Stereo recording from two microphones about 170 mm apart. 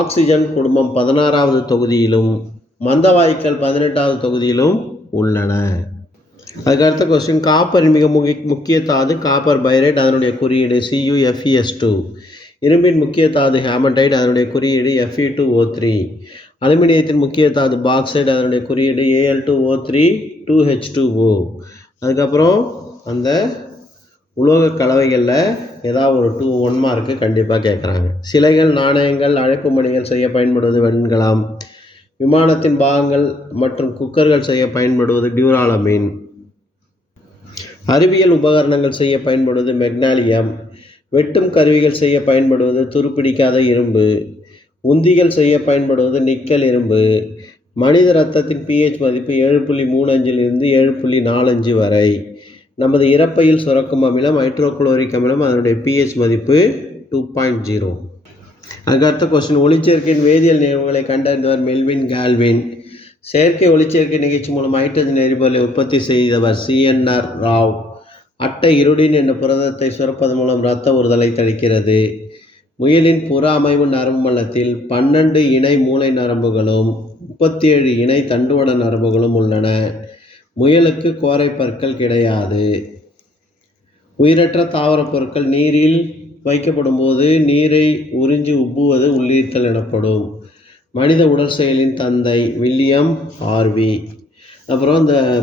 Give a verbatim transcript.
Oxygen குடும்பம் பதினாறாவது தொகுதியிலும் மந்தவாயுக்கள் பதினெட்டாவது தொகுதியிலும் உள்ளன. அதுக்கு அடுத்த கொஸ்டின், காப்பர் மிக முக்கிய முக்கிய தாது காப்பர் பைரேட், அதனுடைய குறியீடு C U F E S two. இரும்பின் முக்கிய தாது ஹேமடைட், அதனுடைய குறியீடு எஃப் இ டூ ஓ த்ரீ. அலுமினியத்தின் முக்கிய தாது பாக்சைட், அதனுடைய குறியீடு A L two O three two H two ஓ. அதுக்கப்புறம் அந்த உலோக கலவைகளில் ஏதாவது ஒரு டூ ஒன் மார்க்கு கண்டிப்பாக கேட்குறாங்க. சிலைகள், நாணயங்கள், அழைப்பு மணிகள் செய்ய பயன்படுவது வெண்கலம். விமானத்தின் பாகங்கள் மற்றும் குக்கர்கள் செய்ய பயன்படுவது டியூராலமீன். அறிவியல் உபகரணங்கள் செய்ய பயன்படுவது மெக்னாலியம். வெட்டும் கருவிகள் செய்ய பயன்படுவது துருப்பிடிக்காத இரும்பு. உந்திகள் செய்ய பயன்படுவது நிக்கல் இரும்பு. மனித இரத்தத்தின் பிஹெச் மதிப்பு ஏழு புள்ளி மூணு அஞ்சிலிருந்து ஏழு புள்ளி நாலஞ்சு வரை. நமது இறப்பையில் சுரக்கும் அமிலம் ஹைட்ரோகுளோரிக் அமிலம், அதனுடைய பிஹெச் மதிப்பு டூ பாயிண்ட் ஜீரோ. அதுக்கடுத்த கொஸ்டின், ஒளிச்சேர்க்கையின் வேதியியல் நிகழ்வுகளை கண்டறிந்தவர் மெல்வின் கால்வின். செயற்கை ஒளிச்சேர்க்கை நிகழ்ச்சி மூலம் ஹைட்ரஜன் எரிபொருளை உற்பத்தி செய்தவர் சி என் ஆர் ராவ். அட்டை இருடின் என்ற புரதத்தை சுரப்பதன் மூலம் இரத்த ஊறுதலை தடுக்கிறது. முயலின் புற அமைவு நரம்பு மண்டலத்தில் பன்னெண்டு இணை மூளை நரம்புகளும் முப்பத்தி ஏழு இணை தண்டுவட நரம்புகளும் உள்ளன. முயலுக்கு கோரை பற்கள் கிடையாது. உயிரற்ற தாவரப் பொருட்கள் நீரில் வைக்கப்படும் போது நீரை உறிஞ்சி உப்புவது உள்ளீர்த்தல் எனப்படும். மனித உடல் செயலின் தந்தை வில்லியம் ஆர்வி. அப்புறம் இந்த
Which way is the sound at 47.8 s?
25° left (ahead or behind).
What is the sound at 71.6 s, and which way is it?
A man's voice, 30° left (ahead or behind).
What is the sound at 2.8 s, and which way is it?
A man's voice, 35° left (ahead or behind).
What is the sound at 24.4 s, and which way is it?
Speech, 15° left (ahead or behind).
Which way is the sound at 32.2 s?
35° left (ahead or behind).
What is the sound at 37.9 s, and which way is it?
A man's voice, 20° left (ahead or behind).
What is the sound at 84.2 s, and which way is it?
A man's voice, 30° left (ahead or behind).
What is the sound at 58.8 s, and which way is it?
A man's voice, 25° left (ahead or behind).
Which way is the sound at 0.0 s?
40° left (ahead or behind).